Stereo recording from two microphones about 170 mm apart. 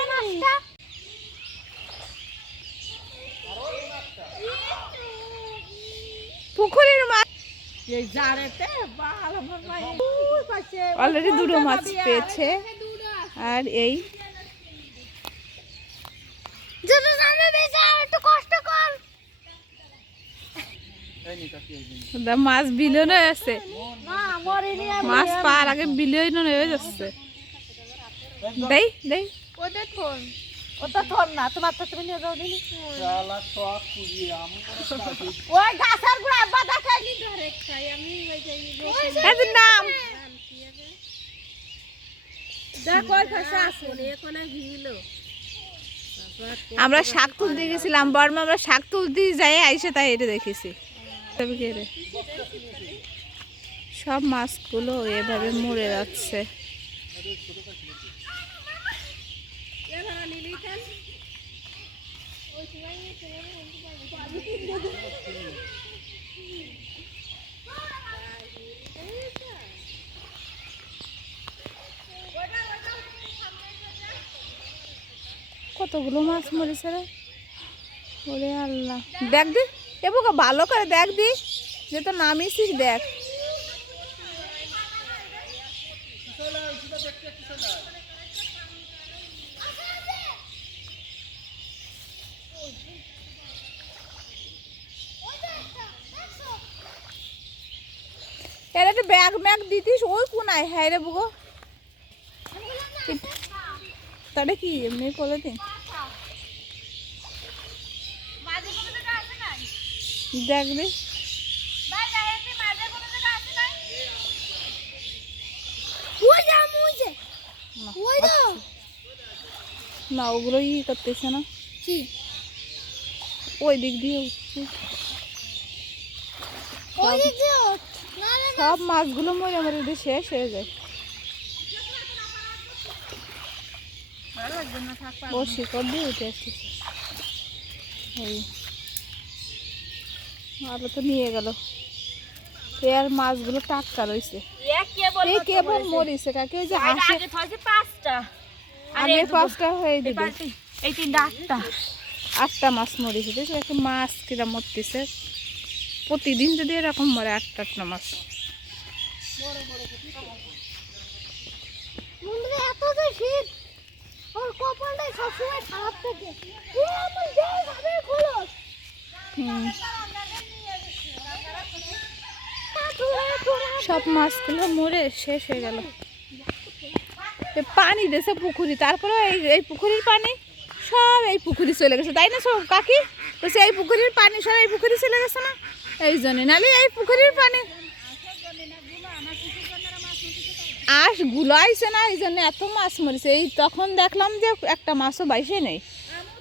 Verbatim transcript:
পুকুরের মাছ এই জারেতে বাল আমার ভাই অলরেডি দুটো মাছ পেয়েছে আর এই যত সামনে বেশি একটু কষ্ট কর দা মাছ বিলনে আছে না মরেনি মাছ পার আগে বিলনে হয়ে যাচ্ছে দেই দেই ওটা থন ওটা থন না তোমার তো তুমি নিয়ে যাও দিনি শালা শক পুরি আমি ওই গাছের গুড়া বাদা খাই নি ধরে খাই আমি ওই যাই এই নাম দেখো ওই ভাষা আছে এখন ঘিলো আমরা শাক তুলতে গেছিলাম বর্মা আমরা শাক তুলতে যাই আইসে তাই এটা দেখেছি তবে কি রে সব মাছগুলো এভাবে মরে যাচ্ছে কতগুলো মাছ মরেছে রে ওরে আল্লাহ দেখ দি এবুকা ভালো করে দেখ দি যে তো নামিছিস দেখ এর একটা ব্যাগ ম্যাগ দিতিস ওই কোনায় হ্যাঁ রে বুগো তাহলে কি এমনি করে দিন দেখ রে না ওগুলো ই করতেছে না কি ওই দিক দিয়ে সব মাছগুলো মরে মরে শেষ হয়ে যায় ও শিকড় দিয়ে উঠে আসতেছে এই আলো তো নিয়ে গেল এর মাছগুলো টাটকা রয়েছে এই কেবল মরিছে কাকে ওই যে আগে থইছে পাঁচটা আগে পাঁচটা হয়ে দিবে এই তিনটা আটটা আটটা মাছ মরিছে দেখো একটা মাছ কিরা মরতেছে প্রতিদিন যদি এরকম মরে আটটা আটটা মাছ বড় বড় মুন্ডে এত যে শীত ওর কপালটা সবসময় খারাপ থাকে এ আমার দেহ ভাবে খোলস হুম সব মাছগুলো মরে শেষ হয়ে গেল পানি দিয়েছে পুকুরি তারপরে এই এই পুকুরির পানি সব এই পুকুরি চলে গেছে তাই না সব কাকি তো সেই পুকুরির পানি সব এই পুকুরি চলে গেছে না এই জন্য নালে এই পুকুরির পানি আশ গুলাইছে না এই জন্য এত মাছ মরেছে এই তখন দেখলাম যে একটা মাছও বাইসে নেই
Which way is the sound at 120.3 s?
15° left (ahead or behind).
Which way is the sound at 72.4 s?
50° right (ahead or behind).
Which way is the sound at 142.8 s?
15° left (ahead or behind).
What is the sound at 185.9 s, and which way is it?
A woman's voice, 30° left (ahead or behind).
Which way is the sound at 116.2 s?
90° left.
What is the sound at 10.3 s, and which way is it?
Speech, 75° left (ahead or behind).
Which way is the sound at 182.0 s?
Centre (ahead or behind).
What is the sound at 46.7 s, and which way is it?
Speech, 10° right (ahead or behind).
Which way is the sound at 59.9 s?
55° right (ahead or behind).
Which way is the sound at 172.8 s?
5° left (ahead or behind).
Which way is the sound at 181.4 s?
30° left (ahead or behind).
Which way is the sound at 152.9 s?
15° left (ahead or behind).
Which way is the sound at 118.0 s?
65° left (ahead or behind).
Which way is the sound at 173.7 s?
20° left (ahead or behind).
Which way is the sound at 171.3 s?
5° left (ahead or behind).